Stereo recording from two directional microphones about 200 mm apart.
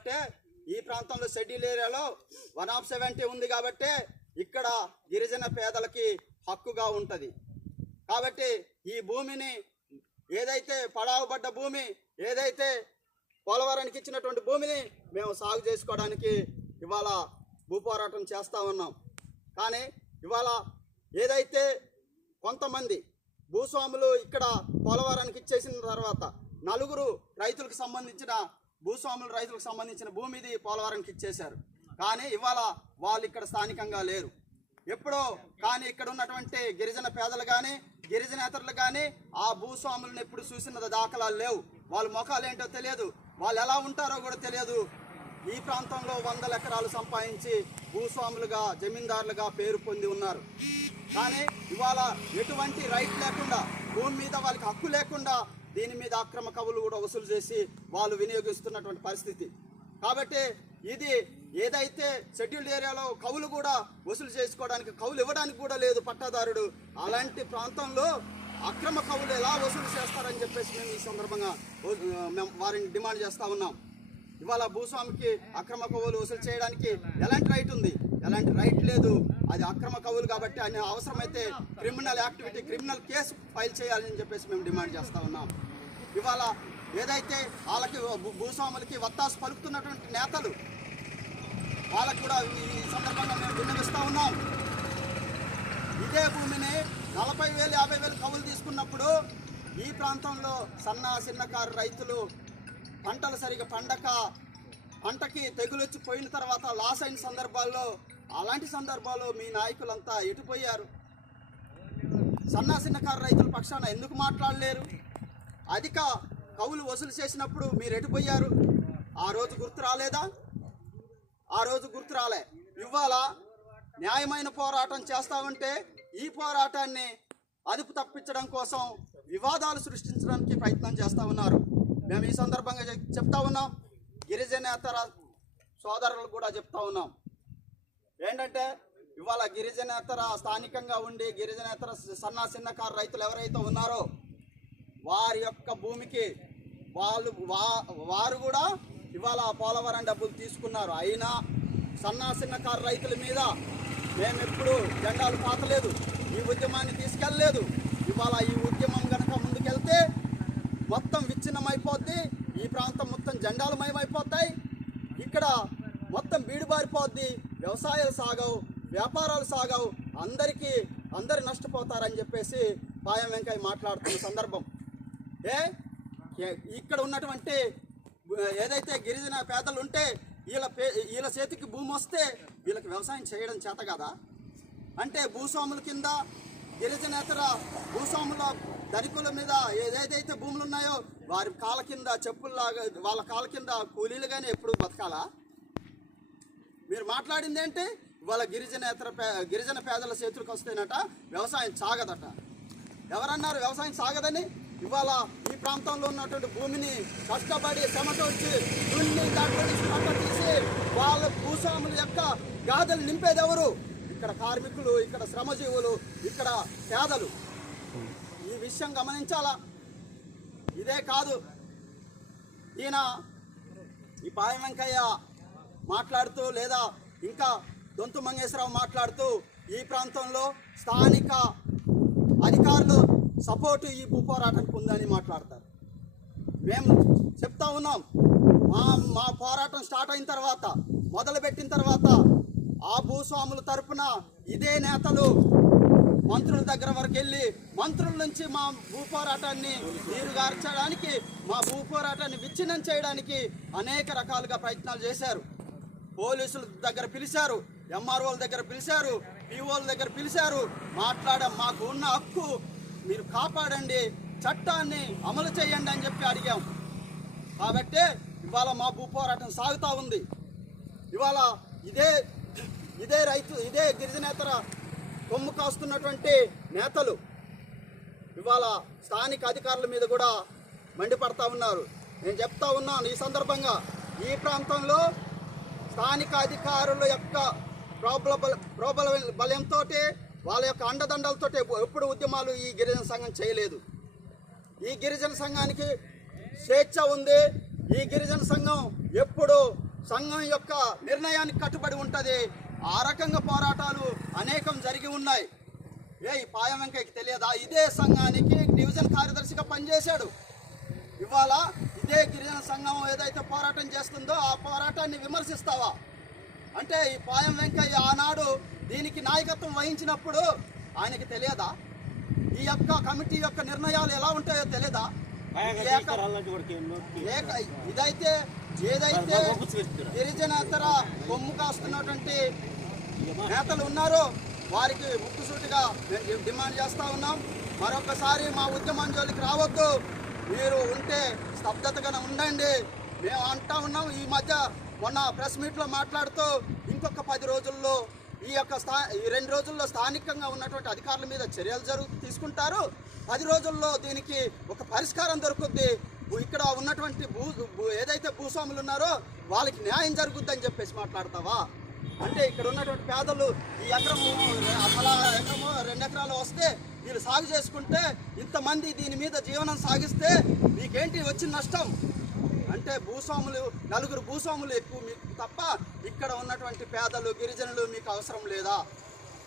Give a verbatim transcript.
ఈ ప్రాంతంలో షెడ్యూల్ ఏరియాలో వన్ ఆఫ్ సెవెంటీ ఉంది కాబట్టి ఇక్కడ గిరిజన పేదలకి హక్కుగా ఉంటుంది. కాబట్టి ఈ భూమిని ఏదైతే పడావబడ్డ భూమి ఏదైతే పోలవరానికి ఇచ్చినటువంటి భూమిని మేము సాగు చేసుకోవడానికి ఇవాళ భూపోరాటం చేస్తూ ఉన్నాం. కానీ ఇవాళ ఏదైతే కొంతమంది భూస్వాములు ఇక్కడ పోలవరానికి ఇచ్చేసిన తర్వాత నలుగురు రైతులకు సంబంధించిన భూస్వాములు రైతులకు సంబంధించిన భూమి ఇది పోలవరానికి ఇచ్చేశారు. కానీ ఇవాళ వాళ్ళు ఇక్కడ స్థానికంగా లేరు. ఎప్పుడో కానీ ఇక్కడ ఉన్నటువంటి గిరిజన పేదలు కానీ గిరిజనేతరులు కానీ ఆ భూస్వాములను ఎప్పుడు చూసిన దాఖలాలు లేవు. వాళ్ళ ముఖాలు ఏంటో తెలియదు, వాళ్ళు ఎలా ఉంటారో కూడా తెలియదు. ఈ ప్రాంతంలో వందల ఎకరాలు సంపాదించి భూస్వాములుగా జమీందారులుగా పేరు పొంది ఉన్నారు. కానీ ఇవాళ ఎటువంటి రైట్ లేకుండా భూమి మీద వాళ్ళకి హక్కు లేకుండా దీని మీద అక్రమ కవులు కూడా వసూలు చేసి వాళ్ళు వినియోగిస్తున్నటువంటి పరిస్థితి. కాబట్టి ఇది ఏదైతే షెడ్యూల్డ్ ఏరియాలో కవులు కూడా వసూలు చేసుకోవడానికి కవులు ఇవ్వడానికి కూడా లేదు పట్టాదారుడు. అలాంటి ప్రాంతంలో అక్రమ కవులు ఎలా వసూలు చేస్తారని చెప్పేసి మేము ఈ సందర్భంగా మేము వారిని డిమాండ్ చేస్తూ ఉన్నాం. ఇవాళ భూస్వామికి అక్రమ కవులు వసూలు చేయడానికి ఎలాంటి రైట్ ఉంది? ఎలాంటి రైట్ లేదు. అది అక్రమ కవులు కాబట్టి ఆయన అవసరమైతే criminal activity criminal case file చేయాలని చెప్పేసి మేము డిమాండ్ చేస్తూ ఉన్నాం. ఇవాళ ఏదైతే వాళ్ళకి భూస్వాములకి వత్తాసు పలుకుతున్నటువంటి నేతలు వాళ్ళకు కూడా ఈ సందర్భంగా మేము విన్నవిస్తూ ఉన్నాం. ఇదే భూమిని నలభై వేలు యాభై వేలు కవులు తీసుకున్నప్పుడు ఈ ప్రాంతంలో సన్న చిన్నకారు రైతులు పంటలు సరిగా పండక పంటకి తెగులు వచ్చి పోయిన తర్వాత లాస్ అయిన సందర్భాల్లో అలాంటి సందర్భాల్లో మీ నాయకులంతా ఎటుపోయారు? సన్న చిన్నకారు రైతుల పక్షాన ఎందుకు మాట్లాడలేరు? అధిక కవులు వసూలు చేసినప్పుడు మీరు ఎటుపోయారు? ఆ రోజు గుర్తు రాలేదా? ఆ రోజు గుర్తు రాలే. ఇవాళ న్యాయమైన పోరాటం చేస్తామంటే ఈ పోరాటాన్ని అదుపు తప్పించడం కోసం వివాదాలు సృష్టించడానికి ప్రయత్నం చేస్తూ ఉన్నారు. మేము ఈ సందర్భంగా చెప్తా ఉన్నాం, గిరిజనేతర సోదరులు కూడా చెప్తా ఉన్నాం. ఏంటంటే ఇవాళ గిరిజనేతర స్థానికంగా ఉండి గిరిజనేతర సన్న చిన్నకారు రైతులు ఎవరైతే ఉన్నారో వారి యొక్క భూమికి వాళ్ళు వా వారు కూడా ఇవాళ పోలవరం డబ్బులు తీసుకున్నారు. అయినా సన్న చిన్నకారు రైతుల మీద మేము ఎప్పుడు జెండాలు పాతలేదు, ఈ ఉద్యమాన్ని తీసుకెళ్ళలేదు. ఇవాళ ఈ ఉద్యమం కనుక ముందుకెళ్తే మొత్తం విచ్ఛిన్నమైపోద్ది, ఈ ప్రాంతం మొత్తం జెండాలమయమైపోతాయి, ఇక్కడ మొత్తం బీడుబారిపోద్ది, వ్యవసాయాలు సాగవు, వ్యాపారాలు సాగవు, అందరికీ అందరు నష్టపోతారని చెప్పేసి పాయం వెంకయ్య మాట్లాడుతున్న సందర్భం. ఏ ఇక్కడ ఉన్నటువంటి ఏదైతే గిరిజన పేదలు ఉంటే వీళ్ళ పే వీళ్ళ చేతికి భూమి వస్తే వీళ్ళకి వ్యవసాయం చేయడం చేత కదా అంటే భూస్వాముల కింద గిరిజనేతర భూస్వాముల ధనికుల మీద ఏదైతే భూములు ఉన్నాయో వారి కాళ్ళ కింద చెప్పుల్లాగా వాళ్ళ కాళ్ళ కింద కూలీలుగానే ఎప్పుడు బతకాలా? మీరు మాట్లాడింది ఏంటి? ఇవాళ గిరిజనేతర పే గిరిజన పేదల చేతులకు వస్తేనట వ్యవసాయం సాగదట. ఎవరన్నారు వ్యవసాయం సాగదని? ఇవాళ ఈ ప్రాంతంలో ఉన్నటువంటి భూమిని కష్టపడి చెమటొచ్చి దున్ని దాటి పంట తీసి వాళ్ళ భూస్వాముల యొక్క గాథలు నింపేది ఎవరు? ఇక్కడ కార్మికులు, ఇక్కడ శ్రమజీవులు, ఇక్కడ పేదలు. ఈ విషయం గమనించాలా. ఇదే కాదు, ఈయన ఈ పాయం వెంకయ్య మాట్లాడుతూ లేదా ఇంకా దొంతు మంగేశ్వరరావు మాట్లాడుతూ ఈ ప్రాంతంలో స్థానిక అధికారులు సపోర్టు ఈ భూ పోరాటానికి ఉందని మాట్లాడతారు. మేము చెప్తా ఉన్నాం, మా మా పోరాటం స్టార్ట్ అయిన తర్వాత మొదలుపెట్టిన తర్వాత ఆ భూస్వాముల తరపున ఇదే నేతలు మంత్రుల దగ్గర వరకు వెళ్ళి మంత్రుల నుంచి మా భూ పోరాటాన్ని నీరుగార్చడానికి, మా భూ పోరాటాన్ని విచ్ఛిన్నం చేయడానికి అనేక రకాలుగా ప్రయత్నాలు చేశారు. పోలీసుల దగ్గర పిలిచారు, ఎంఆర్ఓల దగ్గర పిలిచారు, పిఓల దగ్గర పిలిచారు. మాట్లాడాం, మాకు ఉన్న హక్కు మీరు కాపాడండి, చట్టాన్ని అమలు చేయండి అని చెప్పి అడిగాం. కాబట్టి ఇవాళ మా భూ పోరాటం సాగుతూ ఉంది. ఇవాళ ఇదే ఇదే రైతు ఇదే గిరిజనేతర కొమ్ము కాస్తున్నటువంటి నేతలు ఇవాళ స్థానిక అధికారుల మీద కూడా మండిపడతా ఉన్నారు. నేను చెప్తా ఉన్నాను ఈ సందర్భంగా, ఈ ప్రాంతంలో స్థానిక అధికారుల యొక్క ప్రోబల ప్రోబల బలంతో వాళ్ళ యొక్క అండదండలతో ఎప్పుడు ఉద్యమాలు ఈ గిరిజన సంఘం చేయలేదు. ఈ గిరిజన సంఘానికి స్వేచ్ఛ ఉంది. ఈ గిరిజన సంఘం ఎప్పుడు సంఘం యొక్క నిర్ణయానికి కట్టుబడి ఉంటుంది. ఆ రకంగా పోరాటాలు అనేకం జరిగి ఉన్నాయి. ఏ ఈ పాయం వెంకయ్యకి తెలియదా? ఇదే సంఘానికి డివిజన్ కార్యదర్శిగా పనిచేశాడు. ఇవాళ ఇదే గిరిజన సంఘం ఏదైతే పోరాటం చేస్తుందో ఆ పోరాటాన్ని విమర్శిస్తావా? అంటే ఈ పాయం వెంకయ్య ఆనాడు దీనికి నాయకత్వం వహించినప్పుడు ఆయనకి తెలియదా? ఈ యొక్క కమిటీ యొక్క నిర్ణయాలు ఎలా ఉంటాయో తెలియదా? ఇదైతే ఏదైతే గిరిజనేతర కొమ్ము కాస్తున్నటువంటి నేతలు ఉన్నారో వారికి ముక్కుసూటిగా మేము డిమాండ్ చేస్తూ ఉన్నాం. మరొకసారి మా ఉద్యమం జోలికి రావద్దు, మీరు ఉంటే స్తబ్దతగా ఉండండి. మేము అంటా ఉన్నాం. ఈ మధ్య మొన్న ప్రెస్ మీట్లో మాట్లాడుతూ ఇంకొక పది రోజుల్లో ఈ యొక్క స్థా ఈ రెండు రోజుల్లో స్థానికంగా ఉన్నటువంటి అధికారుల మీద చర్యలు జరుగు తీసుకుంటారు. పది రోజుల్లో దీనికి ఒక పరిష్కారం దొరుకుద్ది. ఇక్కడ ఉన్నటువంటి భూ ఏదైతే భూస్వాములు ఉన్నారో వాళ్ళకి న్యాయం జరుగుద్ది అని చెప్పేసి మాట్లాడతావా? అంటే ఇక్కడ ఉన్నటువంటి పేదలు ఈ ఎకరము అలా ఎకరము రెండు ఎకరాలు వస్తే వీళ్ళు సాగు చేసుకుంటే ఇంతమంది దీని మీద జీవనం సాగిస్తే మీకేంటి వచ్చిన నష్టం? అంటే భూస్వాములు నలుగురు భూస్వాములు ఎక్కువ మీకు తప్ప ఇక్కడ ఉన్నటువంటి పేదలు గిరిజనులు మీకు అవసరం లేదా?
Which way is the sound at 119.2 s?
10° right (ahead or behind).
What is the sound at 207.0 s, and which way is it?
Speech, 55° right (ahead or behind).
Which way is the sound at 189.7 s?
15° right (ahead or behind).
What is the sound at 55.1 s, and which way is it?
Speech, 10° right (ahead or behind).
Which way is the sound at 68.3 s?
25° left (ahead or behind).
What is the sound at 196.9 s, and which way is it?
A man's voice, centre (ahead or behind).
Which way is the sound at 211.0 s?
10° left (ahead or behind).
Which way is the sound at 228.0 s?
15° right (ahead or behind).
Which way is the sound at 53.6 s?
10° left (ahead or behind).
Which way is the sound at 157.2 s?
5° right (ahead or behind).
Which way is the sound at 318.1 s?
20° right (ahead or behind).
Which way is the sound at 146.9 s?
25° right (ahead or behind).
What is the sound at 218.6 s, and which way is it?
Speech, 10° left (ahead or behind).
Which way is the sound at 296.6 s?
10° left (ahead or behind).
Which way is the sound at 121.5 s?
15° right (ahead or behind).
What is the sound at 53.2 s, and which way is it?
A man's voice, 5° right (ahead or behind).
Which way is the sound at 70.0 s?
35° right (ahead or behind).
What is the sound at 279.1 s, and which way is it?
A man's voice, 20° right (ahead or behind).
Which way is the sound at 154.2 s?
10° right (ahead or behind).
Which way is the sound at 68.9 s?
10° left (ahead or behind).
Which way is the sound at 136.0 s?
5° right (ahead or behind).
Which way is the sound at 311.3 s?
15° right (ahead or behind).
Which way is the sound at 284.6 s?
5° left (ahead or behind).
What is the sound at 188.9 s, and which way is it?
A man's voice, 20° right (ahead or behind).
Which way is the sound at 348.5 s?
5° left (ahead or behind).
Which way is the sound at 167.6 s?
10° left (ahead or behind).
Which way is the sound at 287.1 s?
5° right (ahead or behind).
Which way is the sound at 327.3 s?
15° right (ahead or behind).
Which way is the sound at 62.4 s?
10° right (ahead or behind).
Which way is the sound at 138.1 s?
10° right (ahead or behind).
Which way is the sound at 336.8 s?
5° left (ahead or behind).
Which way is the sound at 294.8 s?
10° left (ahead or behind).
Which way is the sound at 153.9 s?
20° right (ahead or behind).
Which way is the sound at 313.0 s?
20° right (ahead or behind).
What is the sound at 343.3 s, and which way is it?
Speech, centre (ahead or behind).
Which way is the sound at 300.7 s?
Centre (ahead or behind).